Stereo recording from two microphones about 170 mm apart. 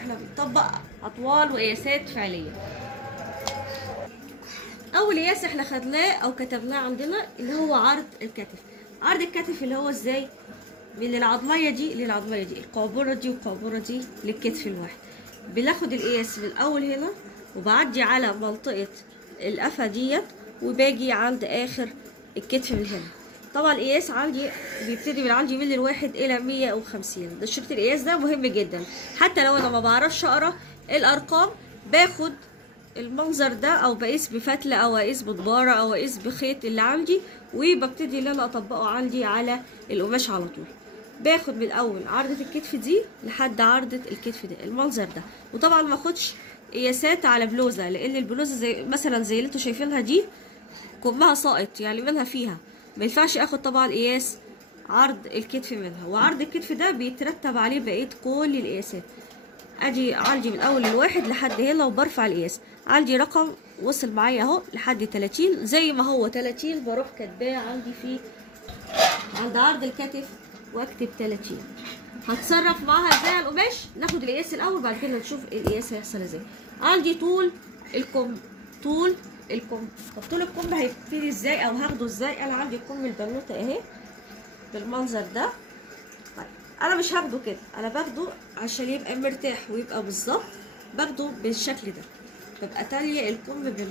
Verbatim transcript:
احنا بنطبق اطوال وقياسات فعليه. اول قياس احنا خدناه او كتبناه عندنا اللي هو عرض الكتف. عرض الكتف اللي هو ازاي؟ من العظميه دي للعظميه دي، القابوره دي والقابوره دي للكتف الواحد. بناخد القياس من الاول هنا وبعدي على منطقه القفا ديت وباجي عند اخر الكتف من هنا. طبعا القياس عندي بيبتدي من عندي من الواحد الى مية وخمسين. ده شريط القياس ده مهم جدا، حتى لو انا ما بعرفش اقرا الارقام باخد المنظر ده او بقيس بفتله او اقيس بضباره او اقيس بخيط اللي عندي وببتدي ان انا اطبقه عندي على القماش على طول. باخد من الاول عرضه الكتف دي لحد عرضه الكتف ده المنظر ده. وطبعا ما اخدش قياسات على بلوزه، لان البلوزه زي مثلا زي اللي انتوا شايفينها دي كمها ساقط يعني منها فيها، ما ينفعش اخد طبعا قياس عرض الكتف منها. وعرض الكتف ده بيترتب عليه بقيه كل القياسات. ادي عندي من اول الواحد لحد هنا وبرفع القياس. عندي رقم وصل معايا اهو لحد تلاتين، زي ما هو تلاتين بروح كاتباه عندي في عند عرض الكتف واكتب تلاتين. هتصرف معاها ازاي على القماش؟ ناخد القياس الاول بعد كده نشوف القياس هيحصل ازاي. عندي طول الكم، طول الكم. طب طول الكم هيبتدي ازاي او هاخده ازاي؟ انا عندي كم البنوته اهي بالمنظر ده. طيب انا مش هاخده كده، انا باخده عشان يبقى مرتاح ويبقى بالظبط، باخده بالشكل ده. ببقى تاليه الكم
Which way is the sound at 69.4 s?
50° right (ahead or behind).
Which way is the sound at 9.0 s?
60° left (ahead or behind).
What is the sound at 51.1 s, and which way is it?
A woman's voice, 70° left (ahead or behind).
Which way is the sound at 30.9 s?
65° left (ahead or behind).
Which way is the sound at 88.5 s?
35° left (ahead or behind).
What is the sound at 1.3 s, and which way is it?
A woman's voice, 80° right.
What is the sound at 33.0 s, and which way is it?
A woman's voice, 80° left.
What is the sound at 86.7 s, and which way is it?
A woman's voice, 15° left (ahead or behind).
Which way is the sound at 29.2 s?
80° left.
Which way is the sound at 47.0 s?
65° left (ahead or behind).